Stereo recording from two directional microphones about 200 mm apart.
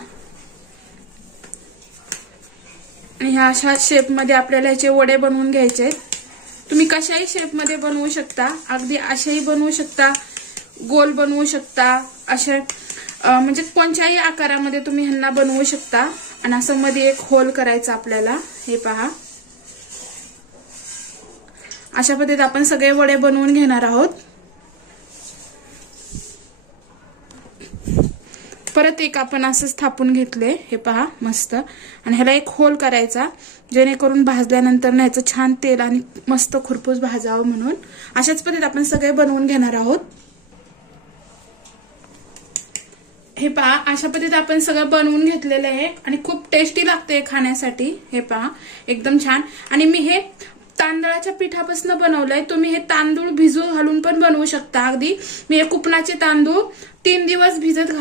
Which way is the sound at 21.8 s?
65° right (ahead or behind).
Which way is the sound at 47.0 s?
65° right (ahead or behind).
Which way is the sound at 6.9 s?
65° right (ahead or behind).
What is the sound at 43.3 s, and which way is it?
A woman's voice, 65° right (ahead or behind).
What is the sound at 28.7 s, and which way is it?
A woman's voice, 60° right (ahead or behind).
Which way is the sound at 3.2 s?
65° right (ahead or behind).